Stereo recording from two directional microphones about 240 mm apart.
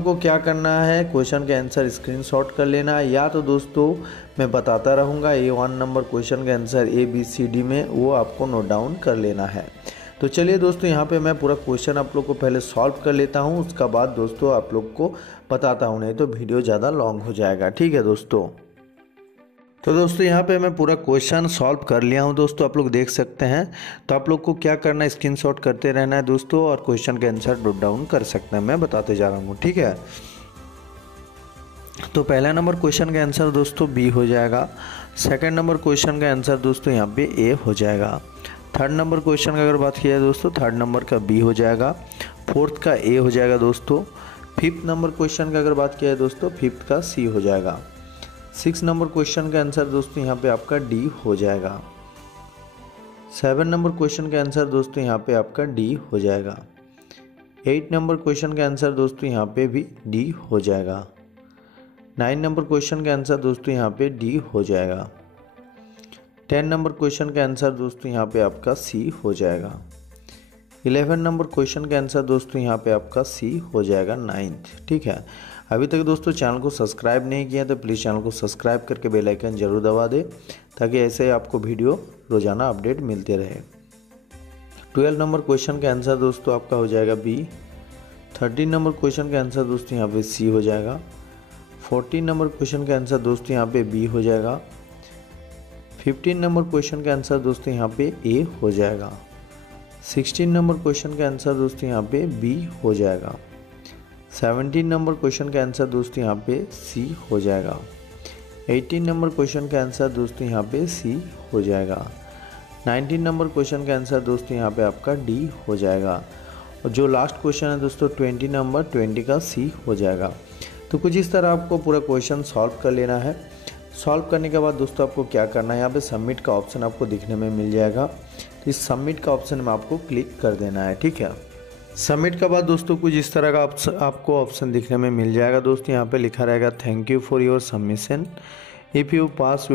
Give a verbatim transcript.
को क्या करना है, क्वेश्चन के आंसर स्क्रीनशॉट कर लेना है, या तो दोस्तों मैं बताता रहूँगा ए वन नंबर क्वेश्चन के answer A B C D में, वो आपको नोट डाउन कर लेना है। तो चलिए दोस्तों यहाँ पे मैं पूरा क्वेश्चन आप लोग को पहले सॉल्व कर लेता हूँ, उसका बाद दोस्तों आप लोग को बताता हूँ, नहीं तो वीडियो ज़्यादा लॉन्ग हो जाएगा। ठीक है दोस्तों, तो दोस्तों यहाँ पे मैं पूरा क्वेश्चन सॉल्व कर लिया हूँ दोस्तों, आप लोग देख सकते हैं। तो आप लोग को क्या करना है, स्क्रीनशॉट करते रहना है दोस्तों, और क्वेश्चन के आंसर नोट डाउन कर सकते हैं, मैं बताते जा रहा हूँ। ठीक है, तो पहला नंबर क्वेश्चन का आंसर दोस्तों बी हो जाएगा, सेकंड नंबर क्वेश्चन का आंसर दोस्तों यहाँ पे ए हो जाएगा, थर्ड नंबर क्वेश्चन का अगर बात किया जाए दोस्तों, थर्ड नंबर का बी हो जाएगा, फोर्थ का ए हो जाएगा दोस्तों, फिफ्थ नंबर क्वेश्चन का अगर बात किया जाए दोस्तों, फिफ्थ का सी हो जाएगा, सिक्स नंबर क्वेश्चन का आंसर दोस्तों यहाँ पे आपका डी हो जाएगा, सेवन नंबर क्वेश्चन का आंसर दोस्तों यहाँ पे आपका डी हो जाएगा, एट नंबर क्वेश्चन का आंसर दोस्तों यहाँ पे भी डी हो जाएगा, नाइन नंबर क्वेश्चन का आंसर दोस्तों यहाँ पे डी हो जाएगा, टेन नंबर क्वेश्चन का आंसर दोस्तों यहाँ पे आपका सी हो जाएगा, इलेवन नंबर क्वेश्चन का आंसर दोस्तों यहाँ पे आपका सी हो जाएगा, नाइन्थ। ठीक है, अभी तक दोस्तों चैनल को सब्सक्राइब नहीं किया तो प्लीज़ चैनल को सब्सक्राइब करके बेल आइकन जरूर दबा दे, ताकि ऐसे आपको वीडियो रोजाना अपडेट मिलते रहे। ट्वेल्व नंबर क्वेश्चन का आंसर दोस्तों आपका हो जाएगा बी, थर्टीन नंबर क्वेश्चन का आंसर दोस्तों यहाँ पे सी हो जाएगा, फोर्टीन नंबर क्वेश्चन का आंसर दोस्तों यहाँ पे बी हो जाएगा, फिफ्टीन नंबर क्वेश्चन का आंसर दोस्तों यहाँ पे ए हो जाएगा, सिक्सटीन नंबर क्वेश्चन का आंसर दोस्तों यहाँ पे बी हो जाएगा, सेवनटीन नंबर क्वेश्चन का आंसर दोस्तों यहाँ पे सी हो जाएगा, एटीन नंबर क्वेश्चन का आंसर दोस्तों यहाँ पे सी हो जाएगा, नाइनटीन नंबर क्वेश्चन का आंसर दोस्तों यहाँ पे आपका डी हो जाएगा, और जो लास्ट क्वेश्चन है दोस्तों ट्वेंटी नंबर, ट्वेंटी का सी हो जाएगा। तो कुछ इस तरह आपको पूरा क्वेश्चन सॉल्व कर लेना है। सॉल्व करने के बाद दोस्तों आपको क्या करना है, यहाँ पे सबमिट का ऑप्शन आपको दिखने में मिल जाएगा, तो इस सबमिट का ऑप्शन में आपको क्लिक कर देना है। ठीक है, सबमिट के बाद दोस्तों कुछ इस तरह का आपको ऑप्शन दिखने में मिल जाएगा दोस्तों, यहाँ पे लिखा रहेगा thank you for your submission, if you pass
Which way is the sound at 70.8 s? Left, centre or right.
Left.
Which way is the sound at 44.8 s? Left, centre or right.
Left.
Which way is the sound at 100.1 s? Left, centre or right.
Left.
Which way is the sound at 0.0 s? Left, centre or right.
Left.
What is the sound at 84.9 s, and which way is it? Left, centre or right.
Speech, left.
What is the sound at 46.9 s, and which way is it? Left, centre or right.
Speech, left.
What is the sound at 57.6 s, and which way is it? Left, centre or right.
Speech, left.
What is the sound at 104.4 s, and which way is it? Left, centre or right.
Speech, left.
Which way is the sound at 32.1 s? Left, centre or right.
Left.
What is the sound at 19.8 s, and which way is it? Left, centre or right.
Speech, left.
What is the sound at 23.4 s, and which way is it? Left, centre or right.
Speech, left.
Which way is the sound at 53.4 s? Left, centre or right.
Left.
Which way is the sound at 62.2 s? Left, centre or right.
Left.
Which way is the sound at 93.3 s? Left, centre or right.
Left.